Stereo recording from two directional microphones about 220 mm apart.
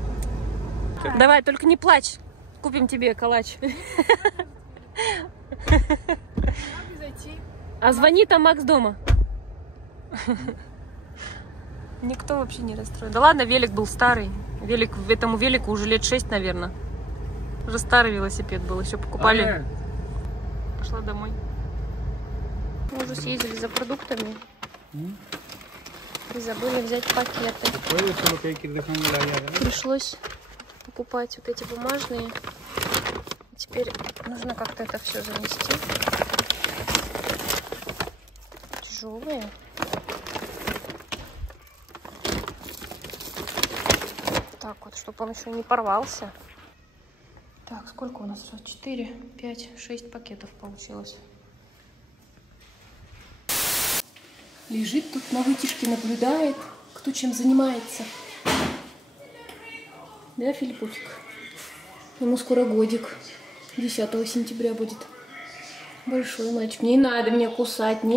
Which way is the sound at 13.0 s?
10° right (ahead or behind).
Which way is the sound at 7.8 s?
45° right (ahead or behind).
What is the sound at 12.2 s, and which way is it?
Speech, 30° right (ahead or behind).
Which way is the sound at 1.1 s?
50° right (ahead or behind).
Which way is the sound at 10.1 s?
50° right (ahead or behind).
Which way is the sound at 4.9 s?
50° right (ahead or behind).